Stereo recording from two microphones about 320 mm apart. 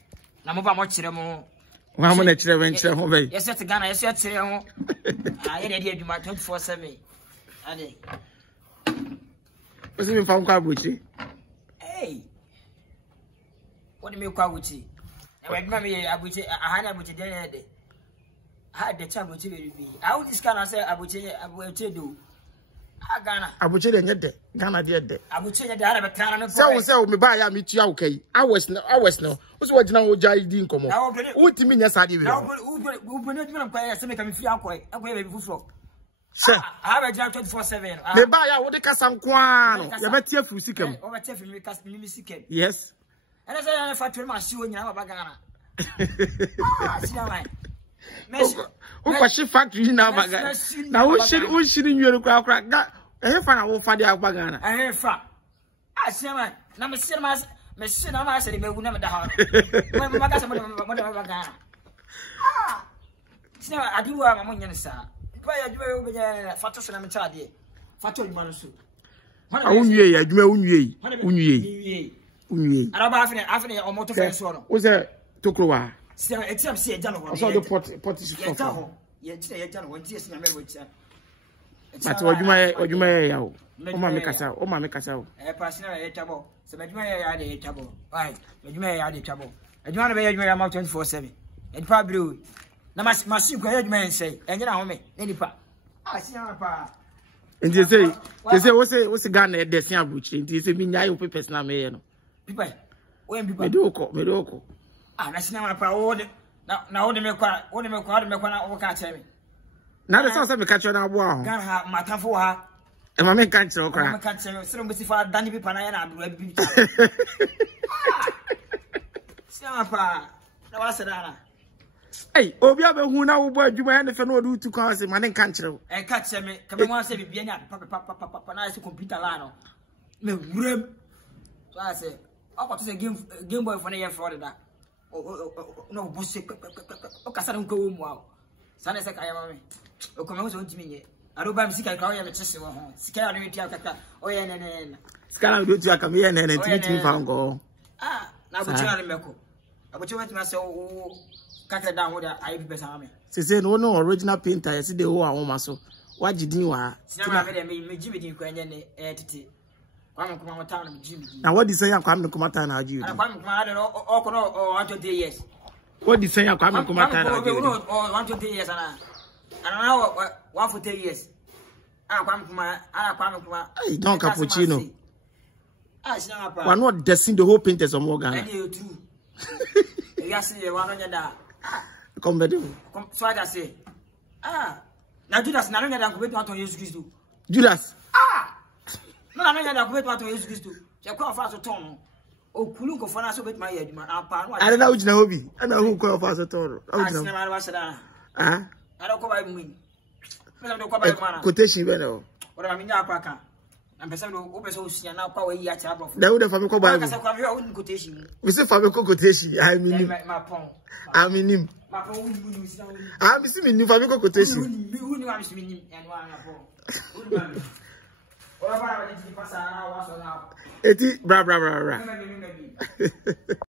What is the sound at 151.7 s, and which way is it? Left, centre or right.
A man's voice, centre.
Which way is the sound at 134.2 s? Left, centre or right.
Centre.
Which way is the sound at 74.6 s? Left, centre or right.
Centre.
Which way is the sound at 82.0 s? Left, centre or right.
Centre.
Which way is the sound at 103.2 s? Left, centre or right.
Centre.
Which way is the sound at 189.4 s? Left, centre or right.
Centre.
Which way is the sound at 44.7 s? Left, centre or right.
Centre.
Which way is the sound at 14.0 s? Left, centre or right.
Centre.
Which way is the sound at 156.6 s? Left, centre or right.
Centre.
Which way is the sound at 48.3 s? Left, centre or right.
Centre.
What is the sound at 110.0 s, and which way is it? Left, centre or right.
Speech, centre.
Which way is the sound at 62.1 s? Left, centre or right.
Centre.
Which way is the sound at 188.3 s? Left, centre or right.
Centre.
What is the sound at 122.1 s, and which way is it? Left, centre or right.
Speech, centre.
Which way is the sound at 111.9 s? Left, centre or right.
Centre.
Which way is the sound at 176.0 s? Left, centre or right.
Centre.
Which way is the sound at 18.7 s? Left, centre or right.
Centre.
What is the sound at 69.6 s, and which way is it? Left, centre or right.
A man's voice, centre.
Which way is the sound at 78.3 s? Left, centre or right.
Centre.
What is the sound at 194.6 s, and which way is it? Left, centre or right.
A man's voice, centre.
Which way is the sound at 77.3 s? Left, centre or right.
Centre.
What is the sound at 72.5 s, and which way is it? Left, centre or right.
A man's voice, centre.